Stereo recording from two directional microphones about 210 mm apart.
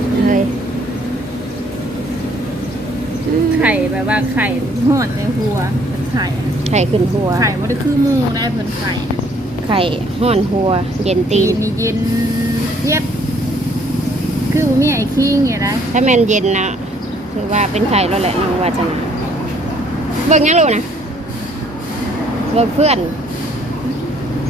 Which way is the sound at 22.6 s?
30° right (ahead or behind).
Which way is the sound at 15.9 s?
35° right (ahead or behind).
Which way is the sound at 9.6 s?
25° right (ahead or behind).